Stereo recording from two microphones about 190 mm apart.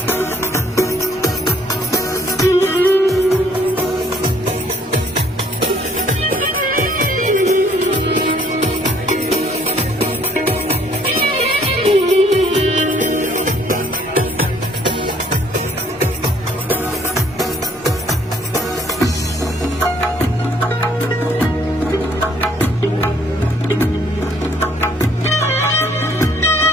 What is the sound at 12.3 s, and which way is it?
Music, 35° right (ahead or behind).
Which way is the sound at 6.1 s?
45° right (ahead or behind).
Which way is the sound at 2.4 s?
15° left (ahead or behind).